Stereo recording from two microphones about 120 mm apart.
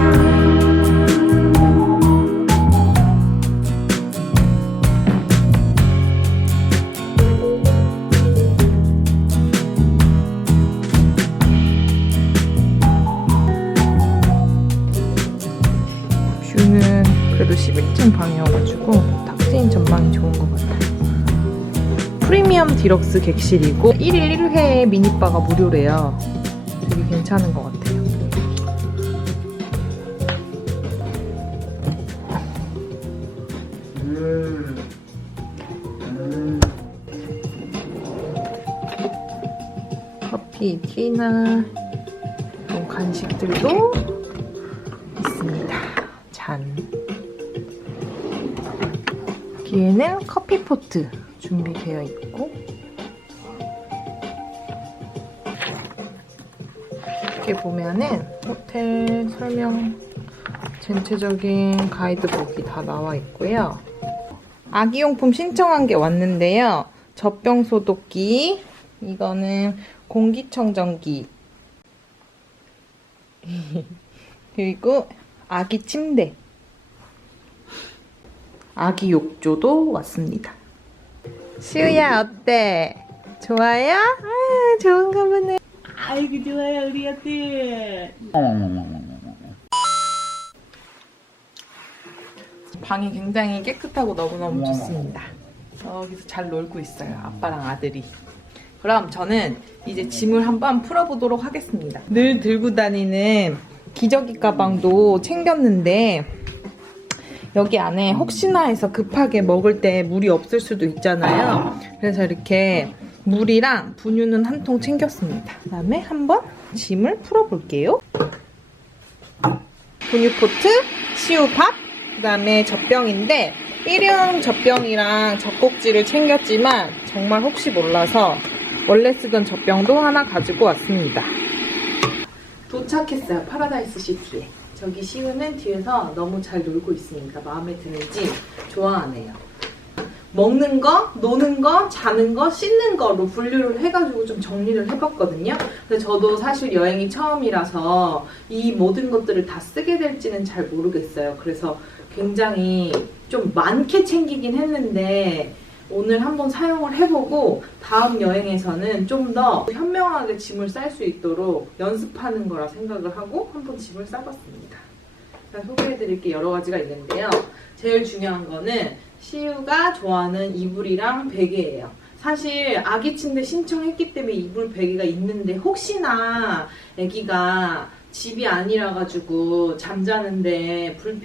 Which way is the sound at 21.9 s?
Centre (ahead or behind).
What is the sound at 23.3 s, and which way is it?
Speech, centre (ahead or behind).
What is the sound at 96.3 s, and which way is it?
Speech, 10° right (ahead or behind).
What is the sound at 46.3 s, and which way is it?
Music, 5° left (ahead or behind).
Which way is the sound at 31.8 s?
20° right (ahead or behind).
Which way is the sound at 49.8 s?
Centre (ahead or behind).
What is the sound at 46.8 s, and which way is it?
Music, 15° right (ahead or behind).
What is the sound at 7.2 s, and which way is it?
Music, centre (ahead or behind).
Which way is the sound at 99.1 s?
Centre (ahead or behind).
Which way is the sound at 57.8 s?
10° right (ahead or behind).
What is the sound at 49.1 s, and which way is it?
Music, 10° right (ahead or behind).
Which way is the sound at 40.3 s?
5° left (ahead or behind).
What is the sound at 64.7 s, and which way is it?
Speech, centre (ahead or behind).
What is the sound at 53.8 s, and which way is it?
Music, 15° left (ahead or behind).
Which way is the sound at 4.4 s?
Centre (ahead or behind).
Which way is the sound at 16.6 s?
Centre (ahead or behind).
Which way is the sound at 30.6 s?
Centre (ahead or behind).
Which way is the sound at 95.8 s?
20° right (ahead or behind).